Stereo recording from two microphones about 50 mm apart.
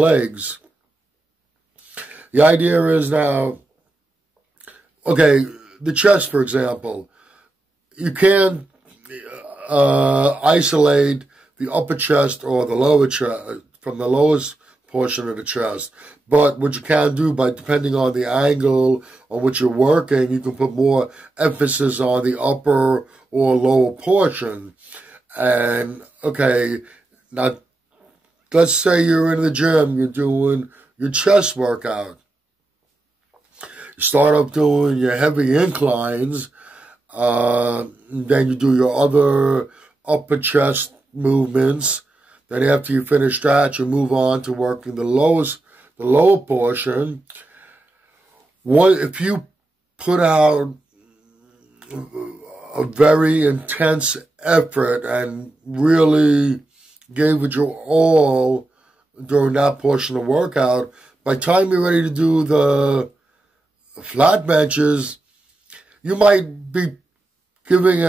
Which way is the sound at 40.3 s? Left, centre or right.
Right.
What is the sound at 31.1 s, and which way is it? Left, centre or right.
Speech, right.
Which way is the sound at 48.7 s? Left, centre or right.
Right.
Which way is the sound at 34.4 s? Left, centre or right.
Centre.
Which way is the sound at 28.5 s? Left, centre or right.
Centre.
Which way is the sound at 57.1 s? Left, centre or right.
Right.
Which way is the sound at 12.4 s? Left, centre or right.
Centre.